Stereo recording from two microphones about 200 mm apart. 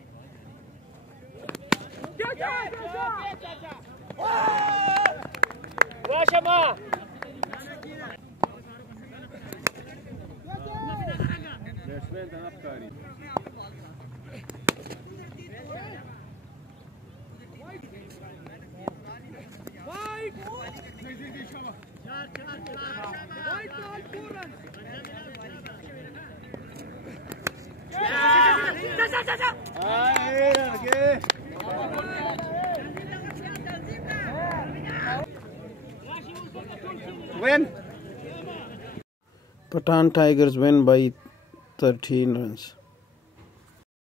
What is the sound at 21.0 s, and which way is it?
Speech, 50° left (ahead or behind).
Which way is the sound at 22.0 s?
50° left (ahead or behind).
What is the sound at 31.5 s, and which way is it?
Run, 25° left (ahead or behind).